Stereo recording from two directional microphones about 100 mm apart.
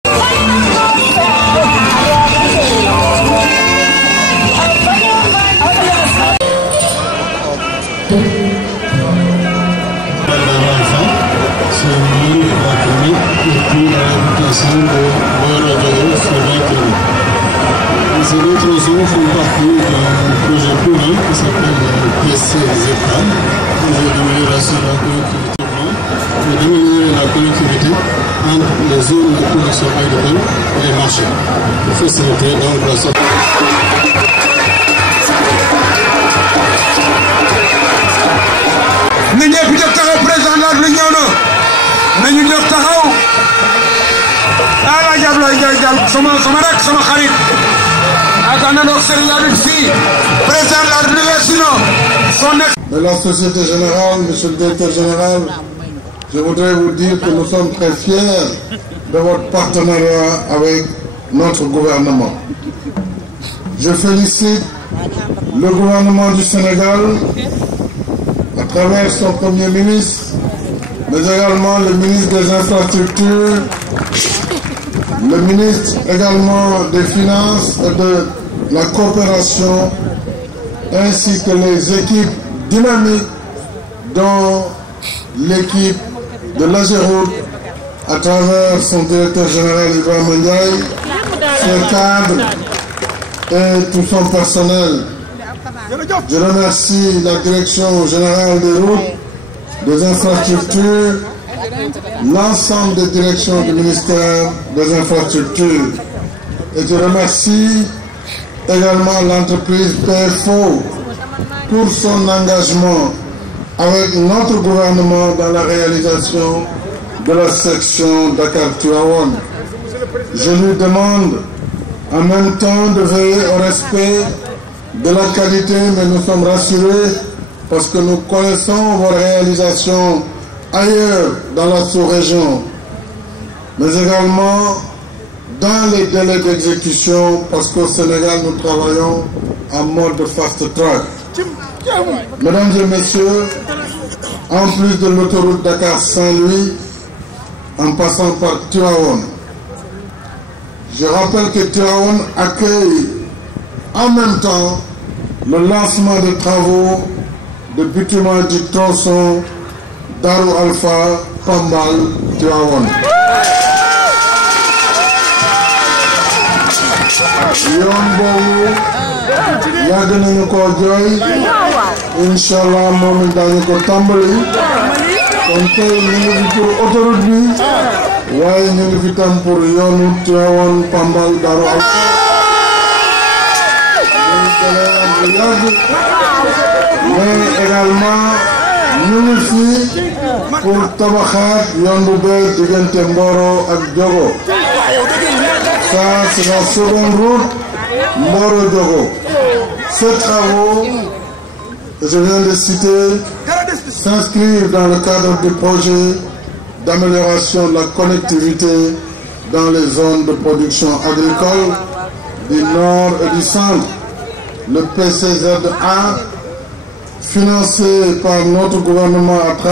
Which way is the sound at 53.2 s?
45° right (ahead or behind).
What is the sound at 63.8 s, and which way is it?
A man's voice, 15° left (ahead or behind).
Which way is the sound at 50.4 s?
Centre (ahead or behind).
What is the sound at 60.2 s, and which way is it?
A man's voice, 15° left (ahead or behind).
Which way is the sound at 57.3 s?
50° right (ahead or behind).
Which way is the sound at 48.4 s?
20° right (ahead or behind).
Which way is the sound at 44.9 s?
25° right (ahead or behind).